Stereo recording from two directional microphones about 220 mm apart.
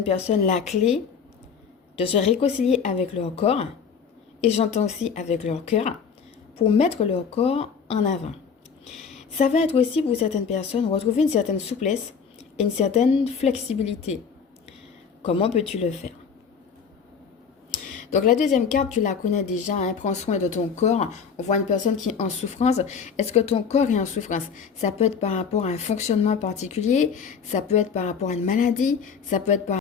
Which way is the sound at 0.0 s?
25° left (ahead or behind).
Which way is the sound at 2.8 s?
30° left (ahead or behind).